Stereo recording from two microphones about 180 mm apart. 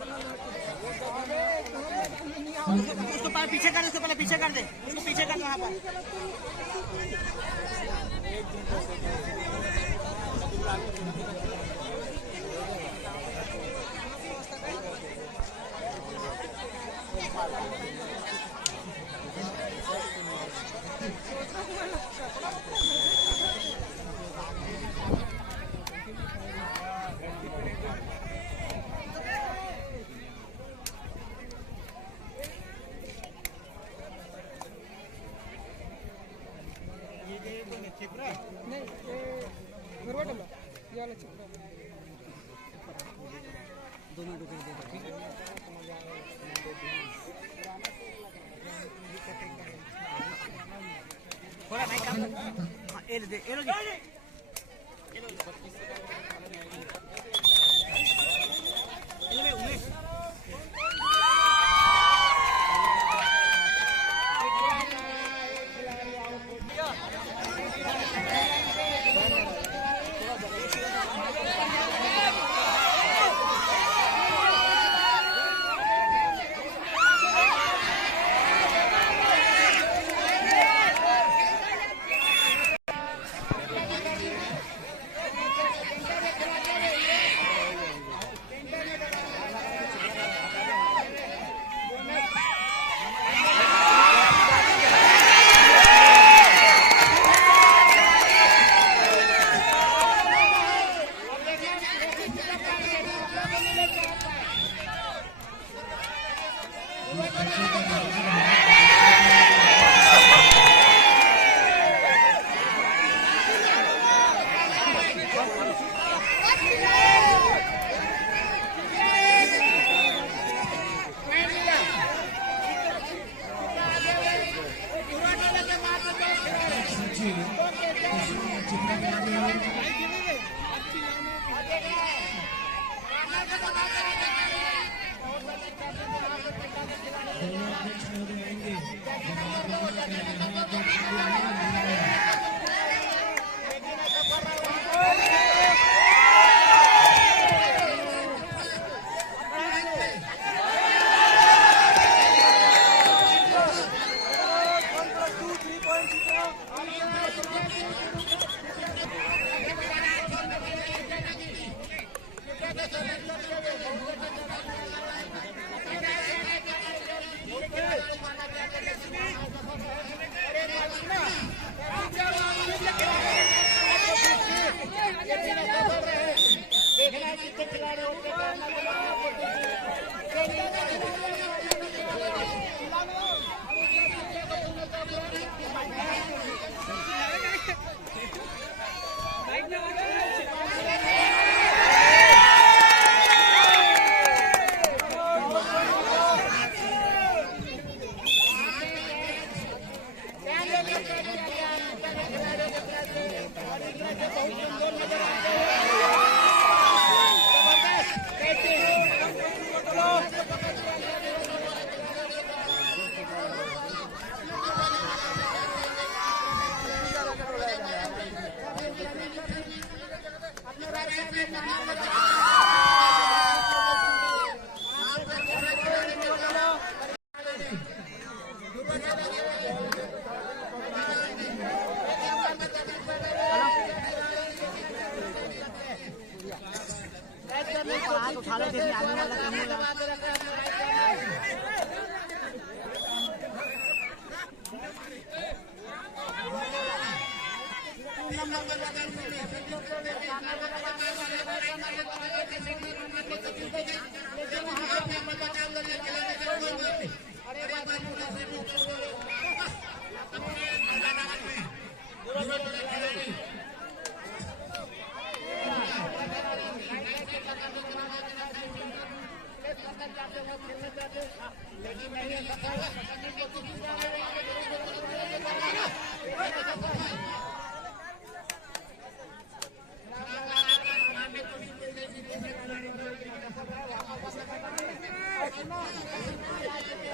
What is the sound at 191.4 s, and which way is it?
Crowd, 65° left (ahead or behind).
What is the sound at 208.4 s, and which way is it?
Chatter, 65° left (ahead or behind).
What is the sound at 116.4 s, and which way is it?
Run, 55° left (ahead or behind).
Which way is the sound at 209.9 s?
35° left (ahead or behind).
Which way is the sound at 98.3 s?
65° left (ahead or behind).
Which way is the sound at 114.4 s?
60° left (ahead or behind).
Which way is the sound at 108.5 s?
65° left (ahead or behind).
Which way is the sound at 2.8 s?
10° left (ahead or behind).